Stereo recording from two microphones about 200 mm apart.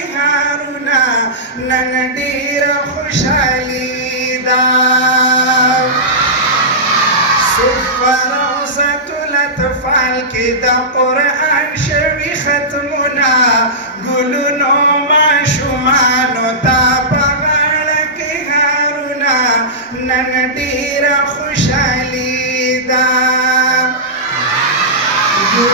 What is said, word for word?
haruna nanadira khushalida sufarazatul atfal ki da Quran shwi khatmuna guluno mashumano ta pagal ki haruna nanadira khushalida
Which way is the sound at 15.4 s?
65° left (ahead or behind).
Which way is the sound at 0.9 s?
65° left (ahead or behind).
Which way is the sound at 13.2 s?
65° left (ahead or behind).